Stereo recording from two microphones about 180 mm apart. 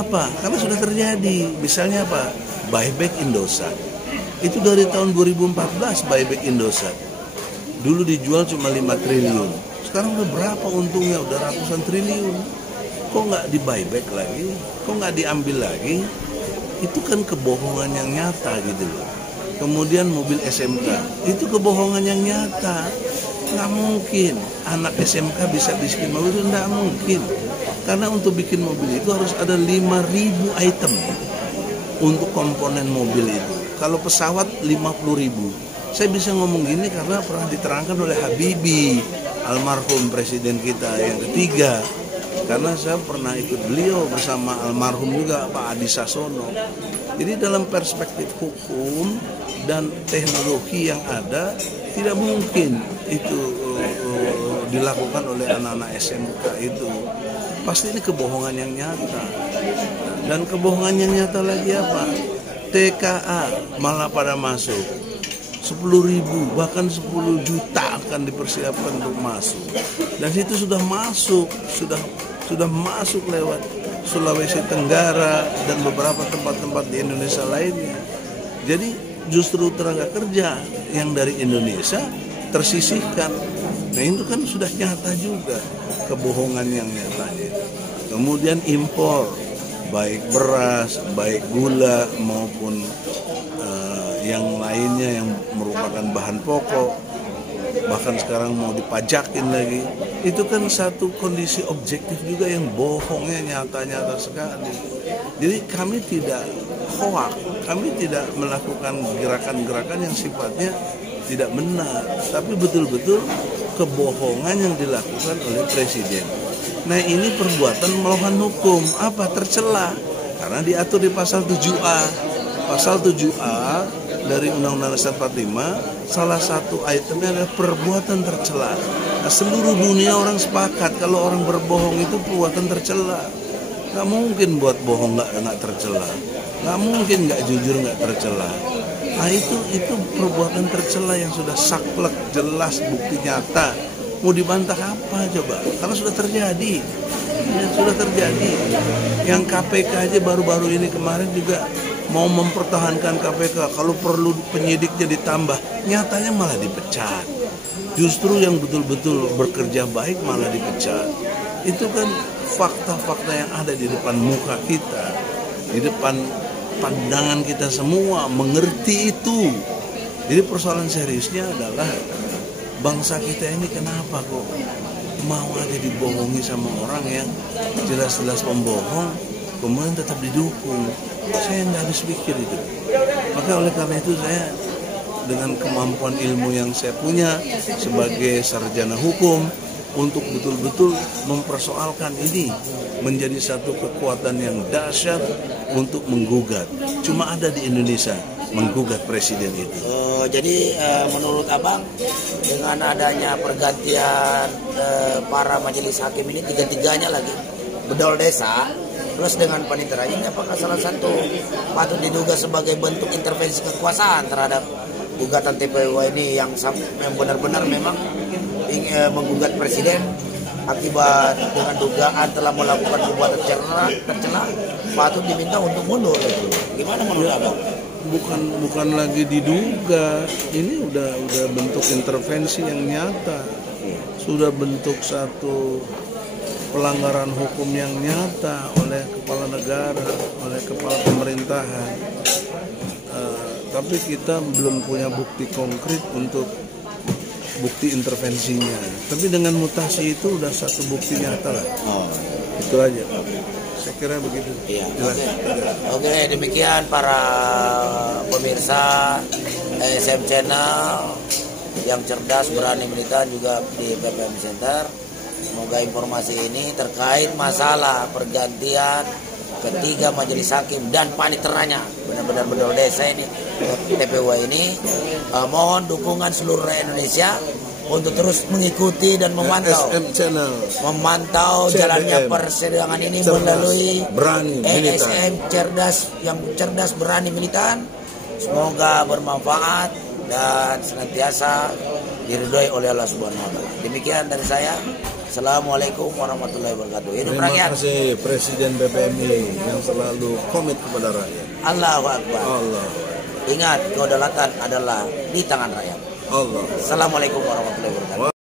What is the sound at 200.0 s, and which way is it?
Mantra, 45° left (ahead or behind).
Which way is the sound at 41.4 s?
5° right (ahead or behind).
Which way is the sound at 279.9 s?
20° right (ahead or behind).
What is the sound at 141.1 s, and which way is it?
A man's voice, centre (ahead or behind).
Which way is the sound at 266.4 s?
20° left (ahead or behind).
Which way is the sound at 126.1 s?
Centre (ahead or behind).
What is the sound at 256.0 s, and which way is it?
Speech, 20° left (ahead or behind).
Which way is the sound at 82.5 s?
5° right (ahead or behind).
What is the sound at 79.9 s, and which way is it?
A man's voice, 5° right (ahead or behind).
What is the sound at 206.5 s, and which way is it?
Speech, 20° left (ahead or behind).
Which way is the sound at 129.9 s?
Centre (ahead or behind).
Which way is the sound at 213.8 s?
20° left (ahead or behind).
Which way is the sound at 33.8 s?
Centre (ahead or behind).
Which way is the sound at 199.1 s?
Centre (ahead or behind).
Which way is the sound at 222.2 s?
20° left (ahead or behind).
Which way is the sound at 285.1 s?
20° left (ahead or behind).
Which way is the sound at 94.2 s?
5° right (ahead or behind).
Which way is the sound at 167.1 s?
Centre (ahead or behind).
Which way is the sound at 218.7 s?
20° left (ahead or behind).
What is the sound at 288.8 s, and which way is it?
A man's voice, 15° left (ahead or behind).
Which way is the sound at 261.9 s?
20° left (ahead or behind).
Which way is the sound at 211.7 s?
20° left (ahead or behind).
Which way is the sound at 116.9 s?
5° right (ahead or behind).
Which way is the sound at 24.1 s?
Centre (ahead or behind).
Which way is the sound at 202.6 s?
20° left (ahead or behind).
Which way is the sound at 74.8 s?
5° right (ahead or behind).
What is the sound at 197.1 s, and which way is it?
A man's voice, 5° right (ahead or behind).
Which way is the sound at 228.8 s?
Centre (ahead or behind).